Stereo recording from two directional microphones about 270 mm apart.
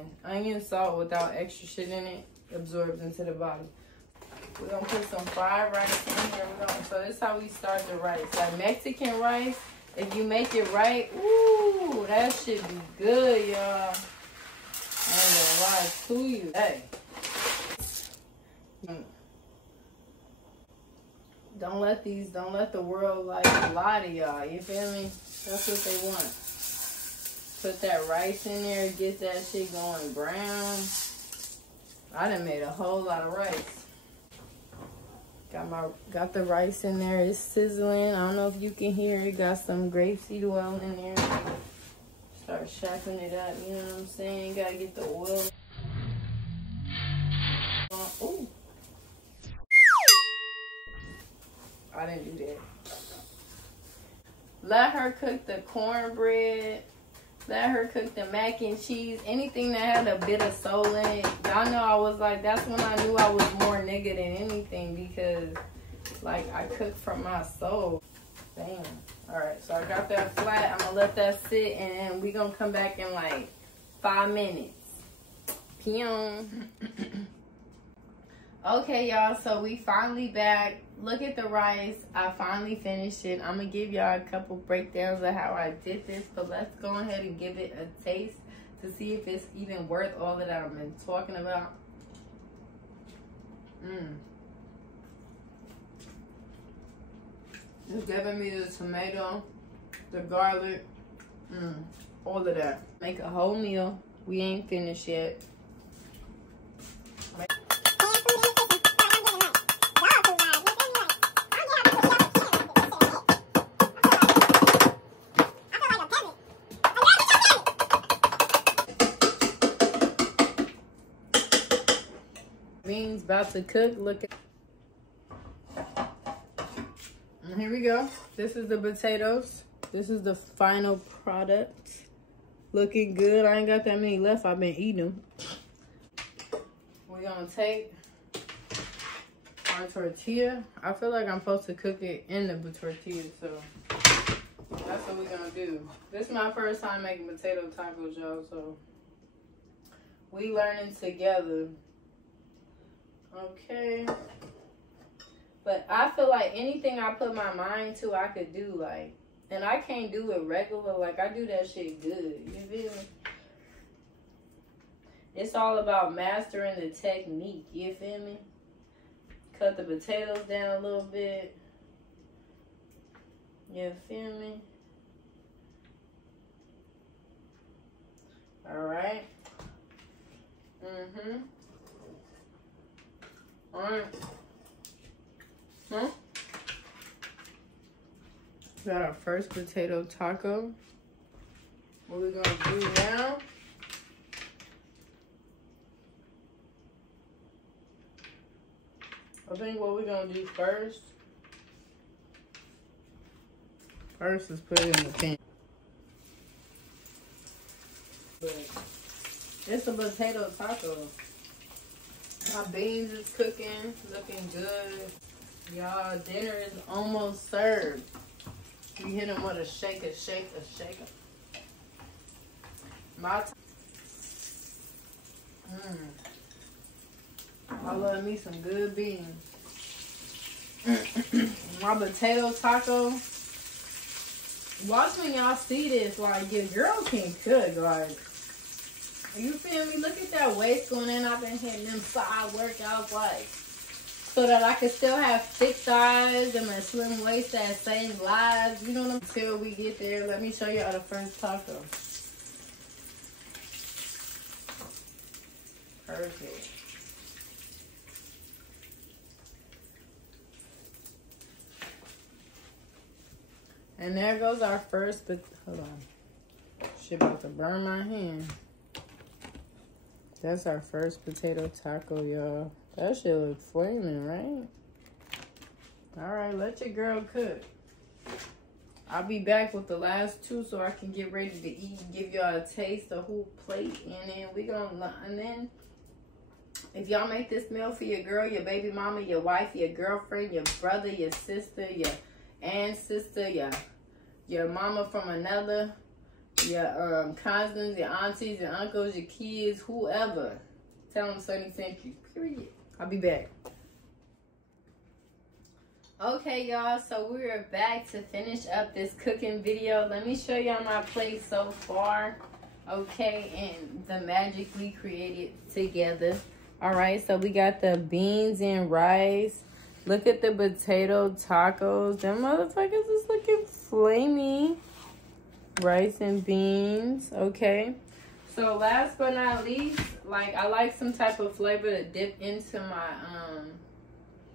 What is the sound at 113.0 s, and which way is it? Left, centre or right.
Beatboxing, centre.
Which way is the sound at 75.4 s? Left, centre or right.
Centre.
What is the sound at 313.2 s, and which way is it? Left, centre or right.
A woman's voice, centre.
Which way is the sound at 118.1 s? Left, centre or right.
Centre.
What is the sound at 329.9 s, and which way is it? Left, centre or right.
A woman's voice, centre.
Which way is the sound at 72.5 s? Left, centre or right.
Centre.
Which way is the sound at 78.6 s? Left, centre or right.
Centre.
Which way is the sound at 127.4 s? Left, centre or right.
Centre.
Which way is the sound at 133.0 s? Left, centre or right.
Left.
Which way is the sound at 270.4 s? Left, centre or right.
Centre.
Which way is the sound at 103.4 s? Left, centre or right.
Centre.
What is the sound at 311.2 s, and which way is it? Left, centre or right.
A woman's voice, centre.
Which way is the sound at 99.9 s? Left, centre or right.
Centre.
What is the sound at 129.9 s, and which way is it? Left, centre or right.
Speech, centre.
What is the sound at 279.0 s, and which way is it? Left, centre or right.
Speech, centre.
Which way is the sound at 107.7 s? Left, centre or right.
Centre.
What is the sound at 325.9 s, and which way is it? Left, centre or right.
A woman's voice, centre.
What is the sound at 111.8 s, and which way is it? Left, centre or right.
Music, centre.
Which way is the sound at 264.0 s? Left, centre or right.
Centre.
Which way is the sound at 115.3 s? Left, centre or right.
Centre.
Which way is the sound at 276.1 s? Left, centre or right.
Centre.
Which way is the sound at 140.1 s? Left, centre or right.
Centre.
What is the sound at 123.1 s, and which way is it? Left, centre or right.
Speech, centre.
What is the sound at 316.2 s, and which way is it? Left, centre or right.
A woman's voice, centre.